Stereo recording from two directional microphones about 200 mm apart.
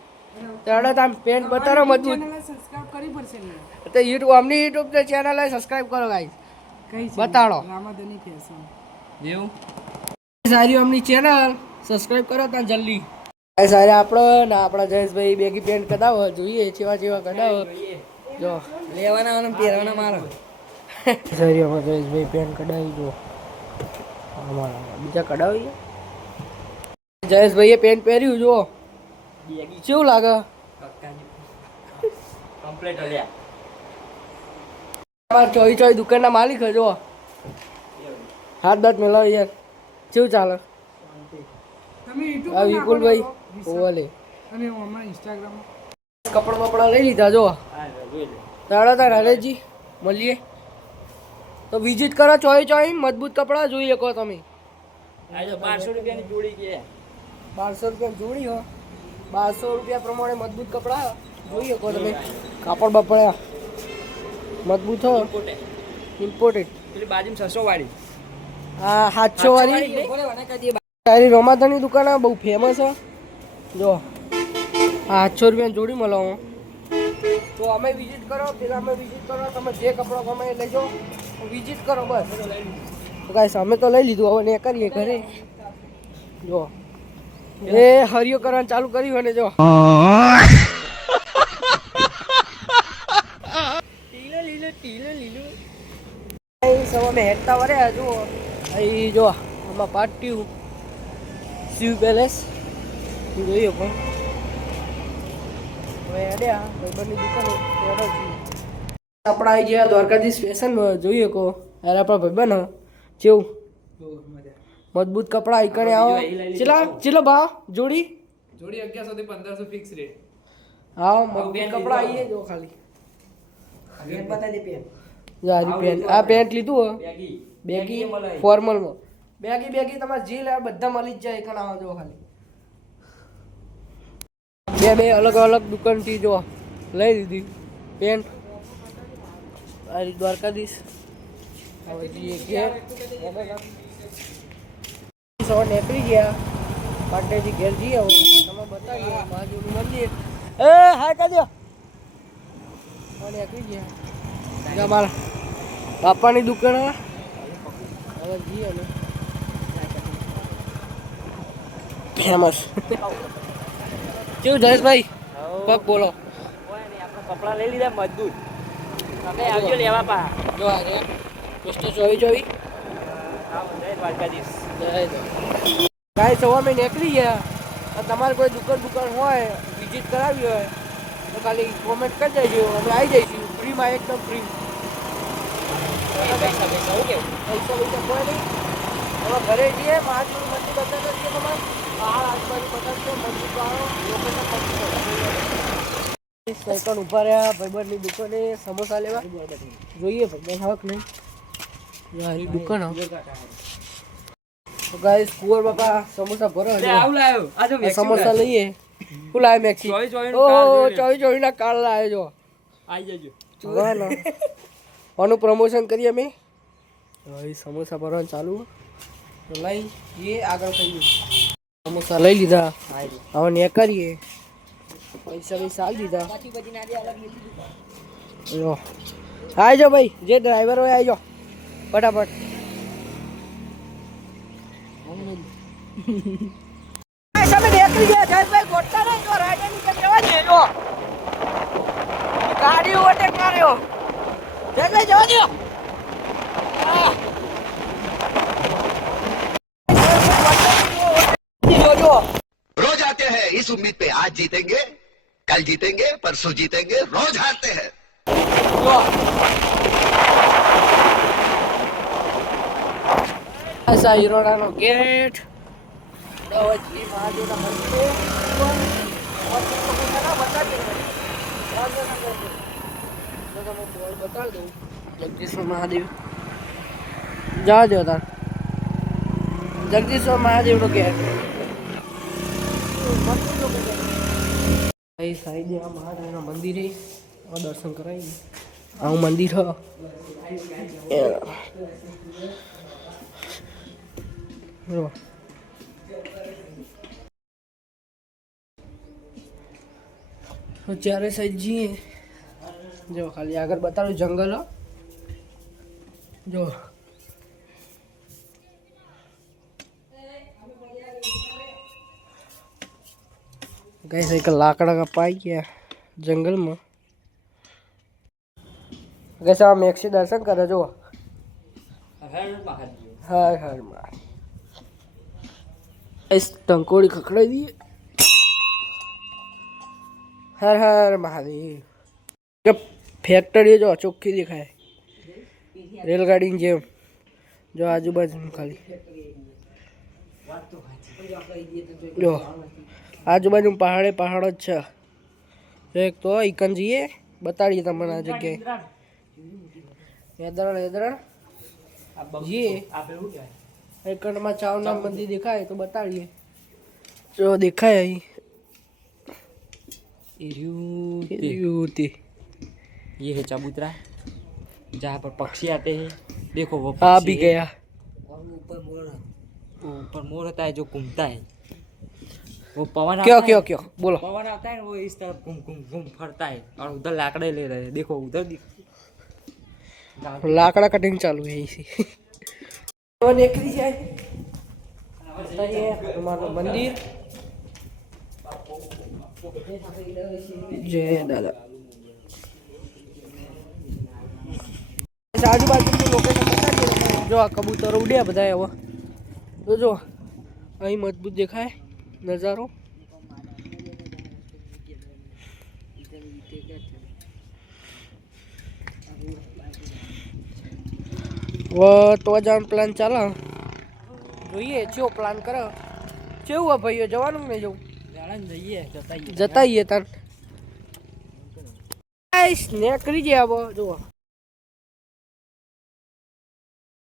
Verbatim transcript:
તમે પેન્ટ બતાવો મજબૂત સબસ્ક્રાઇબ કરી પડશે તો યુટ્યુબ અમની યુટ્યુબ ચેનલ સબસ્ક્રાઇબ કરો ગાઈસ બતાડો રામાધની ફેશન જેવું સારી અમની ચેનલ સબસ્ક્રાઇબ કરો તા જલ્દી ગાઈસ આજે આપણો ને આપણા જયેશભાઈ બેગી પેન્ટ કઢાવો જોઈએ ચેવા ચેવા કઢાવો જો લેવાના અને પહેરવાના મારો સારી અમાર જયેશભાઈ પેન્ટ કઢાવી જો અમારા બીજા કઢાવી જયેશભાઈએ પેન્ટ પહેર્યું જો બેગી કેવું લાગે કમ્પ્લીટ હલ્યા અમાર ચોઈ ચોઈ દુકાનના માલિક જો હાથ દાંત મેલાવ યાર કેવું ચાલે તમે યુટ્યુબ આ વિપુલભાઈ ઓલે અને અમારા ઇન્સ્ટાગ્રામ કપડા કપડા લઈ લીધા જો હા તાળા તાર હરેજી મળીએ તો વિઝિટ કરો ચોઈ ચોઈ મજબૂત કપડા જોઈ શકો તમે આ બારસો રૂપિયાની જોડી કે બારસો રૂપિયા જોડી હો બારસો રૂપિયા પ્રમાણે મજબૂત કપડા જોઈ શકો તમે કાપડ બપડા મજબૂત હો ઇમ્પોર્ટેડ પેલી બાજુમાં છસો વાળી હા સાતસો વાળી તારી રમાધની દુકાન બહુ ફેમસ છે જો આ સાતસો રૂપિયાની જોડી મળો તો અમે વિઝિટ કરો પેલા અમે વિઝિટ કરો તમે જે કપડા ગમે લઈ જાઓ વિઝિટ કરો બસ તો ગાઈસ અમે તો લઈ લીધું હવે ને કરીએ ઘરે જો એ હરિયો કરવાનું ચાલુ કર્યું અને જો લીલો લીલો લીલો લીલો સવા મેં હેડતા વરે જુઓ અહીં જો આમાં પાટ્યું શિવ પેલેસ જોઈએ પણ હવે અડ્યા ભાઈબંધની દુકાને આપણે આવી ગયા દ્વારકાધીશ ફેશનમાં જોઈએ કહો યાર આપણા ભાઈબંધ કેવું મજબૂત કપડા આઈકણે આવો ચલા ચલો ભાવ જોડી જોડી અગિયારસો થી પંદરસો ફિક્સ રેટ હા મજબૂત કપડા આઈએ જો ખાલી પેન્ટ બતા દે પેન્ટ જારી પેન્ટ આ પેન્ટ લીધું હો બેગી બેગી ફોર્મલ માં બેગી બેગી તમાર જે લે બધા મળી જ જાય કણ આવો જો ખાલી બે બે અલગ અલગ દુકાન થી જો લઈ લીધી પેન્ટ આ દ્વારકાધીશ હવે જે કે સો નીકળી ગયા પાટેજી ઘેર જઈએ તમે બતાવીએ બાજુનું મંદિર એ હાય કરી દો નીકળી ગયા મારા બાપાની દુકાન હવે જઈએ અમે ફેમસ કેવું જયેશભાઈ પગ બોલો કપડા લઈ લીધા મજબૂત તમે આવજો લેવા પા જો આજે દોસ્તો ચોવી ચોવી ગાય સવા મેં નીકળી ગયા તમારે કોઈ દુકાન દુકાન હોય વિઝિટ કરાવી હોય તો ખાલી કોમેન્ટ કરી દેજો અમે આવી જઈશું ફ્રીમાં એકદમ ફ્રી પૈસા પૈસા ઓકે પૈસા પૈસા કોઈ નહીં હવે ઘરે જઈએ પાંચ મિનિટ મંદિર બતાવી દઈએ તમારે પહાડ આજુબાજુ બતાવશો મંદિર પાડો લોકેશન સાયકલ ઉભા રહ્યા ભાઈબંધની દુકાને સમોસા લેવા જોઈએ ભાઈબંધ હક નહીં યારી દુકાન તો ગાઈસ કુંવર બાપા સમોસા ભરો લે આવ લાયો આ જો સમોસા લઈએ હું લાય મેક્સી ઓ ચોવીસ ચોવીસ ના કાળ લાયો જો આઈ જજો વાહ ઓનું પ્રમોશન કરીએ અમે હવે સમોસા ભરવાનું ચાલુ તો લઈ એ આગળ થઈ ગયું સમોસા લઈ લીધા હવે ને કરીએ પૈસા પૈસા આવી દીધા આવી જાઓ ભાઈ જે ડ્રાઈવર હોય આવી જાઓ ફટાફટ તમે નીકળી ગયા જયભાઈ ગોઠતા નહીં તો રાઈડર નીચે જવા દેજો ગાડી ઓવરટેક કર્યો જયભાઈ જવા દો रोज आते हैं इस उम्मीद पे आज जीतेंगे कल जीतेंगे परसों जीतेंगे रोज हारते हैं ऐसा हीरोडा नो गेट दवजी महादेव ना मंदिर और तो ना बता दे तो मैं बोल बता दूं जगदीश्वर महादेव जा दो तार जगदीश्वर महादेव नो गेट भाई साइड में महादेव ना मंदिर है और दर्शन कराई आ मंदिर है तो चारे साइड जी जो खाली आगे बता जंगल जो कैसे एक लाकड़ा का पाई गया जंगल में कैसे हम एक से दर्शन करे जो हर हर मार इस टंकोड़ी खखड़ाई दी हर हर महादेव फैक्ट्री जो चौख्खी दिखाए रेलगाड़ी जेम जो आजू बाजू खाली जो आजू बाजू पहाड़े पहाड़ ज एक तो इकन जीए बताड़िए तमने आ जगह एदरण एदरण जी एकंड में चावना मंदिर दिखाए तो बताड़िए जो दिखाए अहीं ये है चबूतरा जहाँ पर पक्षी आते हैं देखो वो आ भी गया और ऊपर मोर ऊपर मोर होता है जो घूमता है वो पवन क्यों क्यों क्यों बोलो पवन आता है वो इस तरफ घूम घूम घूम फरता है और उधर लाकड़े ले रहे हैं देखो उधर लाकड़ा कटिंग चालू है इसी तो निकली जाए हनुमान मंदिर जय दादा आजू बाजू लोकेशन जो आ कबूतर उड़्या बधा हवा तो जो अहीं मजबूत देखाय नजारो वो तो जान प्लान चला જોઈએ ચો પ્લાન કરો કેવું હે ભાઈઓ જવાનું ને જવું જાણ જઈએ જતાઈએ જતાઈએ તાર ગાઈસ ને કરી જે આવો જો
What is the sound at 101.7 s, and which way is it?
Speech, 10° left (ahead or behind).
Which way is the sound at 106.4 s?
10° right (ahead or behind).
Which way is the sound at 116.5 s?
40° left (ahead or behind).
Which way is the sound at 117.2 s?
20° left (ahead or behind).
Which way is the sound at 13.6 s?
15° left (ahead or behind).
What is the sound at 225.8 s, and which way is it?
Speech, 15° right (ahead or behind).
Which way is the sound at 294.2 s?
25° right (ahead or behind).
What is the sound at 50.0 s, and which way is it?
Speech, 45° left (ahead or behind).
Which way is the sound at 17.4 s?
30° left (ahead or behind).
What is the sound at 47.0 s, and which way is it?
Speech, 10° right (ahead or behind).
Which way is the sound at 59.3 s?
10° right (ahead or behind).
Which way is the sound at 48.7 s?
10° left (ahead or behind).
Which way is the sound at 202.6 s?
Centre (ahead or behind).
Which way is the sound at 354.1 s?
5° right (ahead or behind).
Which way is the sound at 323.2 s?
5° left (ahead or behind).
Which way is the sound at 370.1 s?
30° right (ahead or behind).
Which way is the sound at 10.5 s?
35° right (ahead or behind).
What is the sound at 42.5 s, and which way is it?
Speech, 15° left (ahead or behind).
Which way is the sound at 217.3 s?
10° left (ahead or behind).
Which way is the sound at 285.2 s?
5° right (ahead or behind).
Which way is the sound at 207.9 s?
15° left (ahead or behind).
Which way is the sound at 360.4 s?
30° right (ahead or behind).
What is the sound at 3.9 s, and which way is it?
Speech, centre (ahead or behind).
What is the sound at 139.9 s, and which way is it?
Speech, 10° left (ahead or behind).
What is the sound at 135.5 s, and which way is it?
Speech, 10° left (ahead or behind).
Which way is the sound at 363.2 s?
30° right (ahead or behind).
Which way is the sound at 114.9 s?
10° left (ahead or behind).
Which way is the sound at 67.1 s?
55° right (ahead or behind).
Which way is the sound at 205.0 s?
10° right (ahead or behind).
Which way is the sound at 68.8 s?
10° left (ahead or behind).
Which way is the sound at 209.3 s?
10° right (ahead or behind).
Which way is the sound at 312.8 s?
45° right (ahead or behind).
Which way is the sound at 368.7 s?
50° right (ahead or behind).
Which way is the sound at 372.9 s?
25° right (ahead or behind).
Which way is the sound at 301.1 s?
Centre (ahead or behind).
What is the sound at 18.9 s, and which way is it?
A man's voice, 55° right (ahead or behind).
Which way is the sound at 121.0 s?
15° left (ahead or behind).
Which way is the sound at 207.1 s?
55° right (ahead or behind).